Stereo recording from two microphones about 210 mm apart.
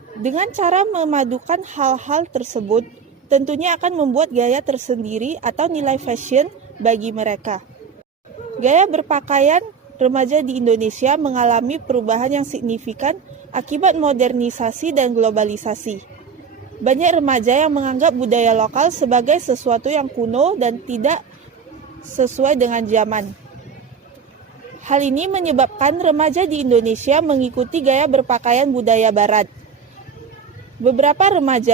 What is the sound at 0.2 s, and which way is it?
Speech, 35° right (ahead or behind).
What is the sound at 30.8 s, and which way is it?
A woman's voice, 35° right (ahead or behind).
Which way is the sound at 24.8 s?
35° right (ahead or behind).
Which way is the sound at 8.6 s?
35° right (ahead or behind).